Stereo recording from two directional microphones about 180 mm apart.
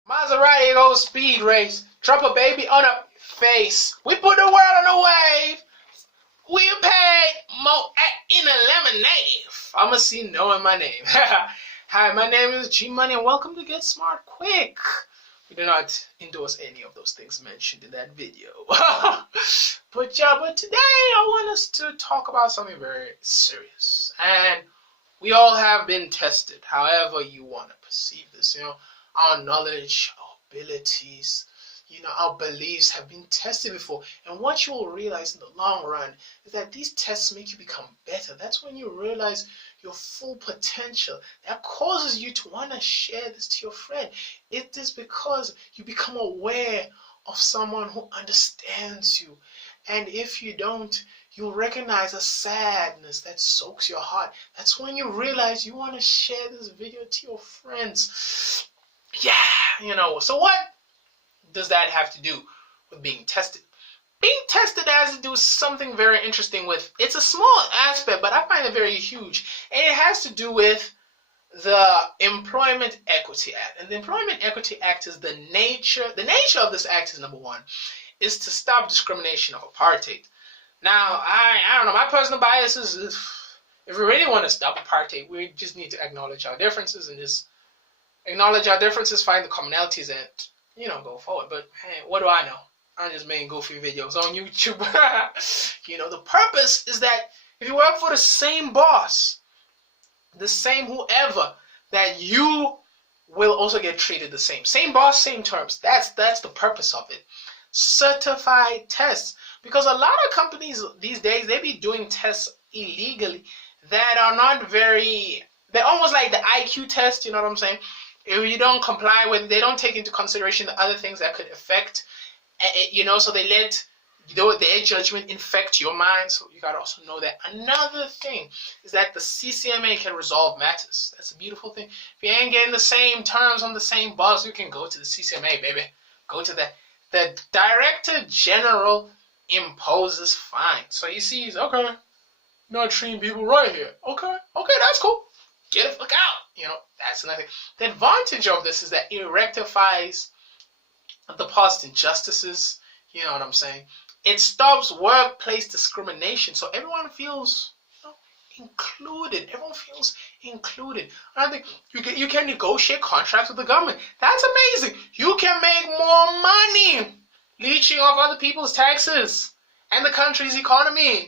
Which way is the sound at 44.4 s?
20° right (ahead or behind).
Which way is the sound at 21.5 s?
10° right (ahead or behind).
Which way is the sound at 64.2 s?
10° right (ahead or behind).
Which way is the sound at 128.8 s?
15° right (ahead or behind).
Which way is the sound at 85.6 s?
15° right (ahead or behind).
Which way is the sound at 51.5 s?
20° right (ahead or behind).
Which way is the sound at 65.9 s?
15° right (ahead or behind).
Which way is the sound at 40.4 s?
20° right (ahead or behind).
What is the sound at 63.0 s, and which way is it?
Speech, 15° right (ahead or behind).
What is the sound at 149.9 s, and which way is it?
Speech, 15° right (ahead or behind).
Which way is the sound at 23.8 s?
15° right (ahead or behind).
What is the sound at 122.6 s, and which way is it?
A man's voice, 15° right (ahead or behind).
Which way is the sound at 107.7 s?
15° right (ahead or behind).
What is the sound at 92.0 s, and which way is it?
Speech, 15° right (ahead or behind).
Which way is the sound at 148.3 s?
15° right (ahead or behind).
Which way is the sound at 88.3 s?
15° right (ahead or behind).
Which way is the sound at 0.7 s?
15° right (ahead or behind).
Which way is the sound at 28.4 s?
20° right (ahead or behind).